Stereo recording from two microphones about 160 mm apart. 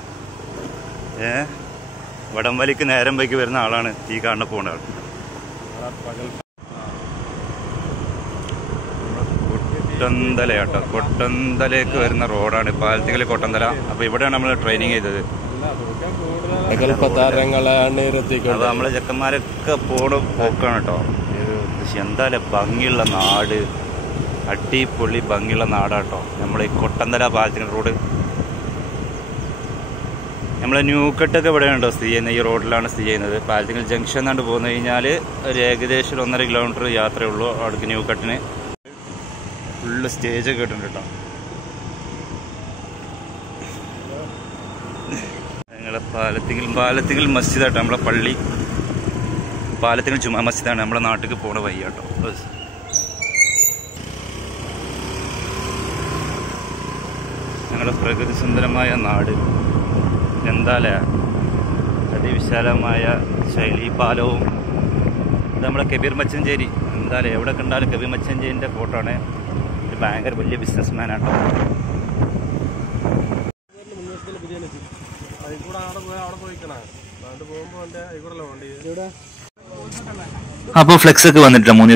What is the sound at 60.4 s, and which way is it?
Speech, 5° right (ahead or behind).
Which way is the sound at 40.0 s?
5° right (ahead or behind).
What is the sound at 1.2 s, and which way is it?
Speech, 5° left (ahead or behind).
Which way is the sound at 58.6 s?
Centre (ahead or behind).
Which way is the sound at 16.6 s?
55° left (ahead or behind).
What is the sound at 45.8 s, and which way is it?
Speech, centre (ahead or behind).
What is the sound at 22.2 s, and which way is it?
Speech, 10° left (ahead or behind).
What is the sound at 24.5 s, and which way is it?
Speech, 5° right (ahead or behind).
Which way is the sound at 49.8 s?
Centre (ahead or behind).